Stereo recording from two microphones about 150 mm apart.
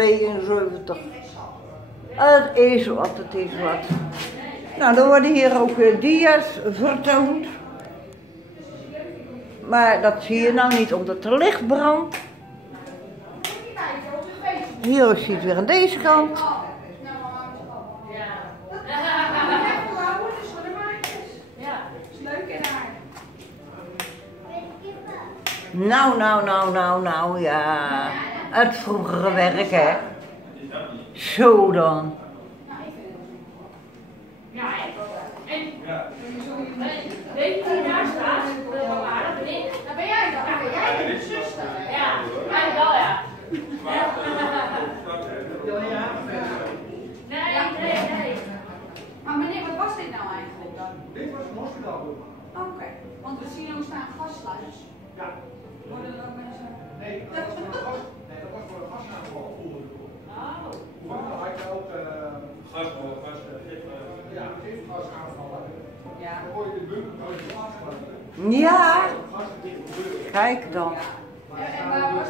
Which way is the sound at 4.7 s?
30° right (ahead or behind).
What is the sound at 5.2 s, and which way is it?
Speech, 5° right (ahead or behind).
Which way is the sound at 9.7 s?
15° right (ahead or behind).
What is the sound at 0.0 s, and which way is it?
A man's voice, 25° left (ahead or behind).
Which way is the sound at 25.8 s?
5° right (ahead or behind).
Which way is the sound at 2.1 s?
25° left (ahead or behind).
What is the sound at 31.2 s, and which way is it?
Speech, 5° right (ahead or behind).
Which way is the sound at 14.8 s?
25° right (ahead or behind).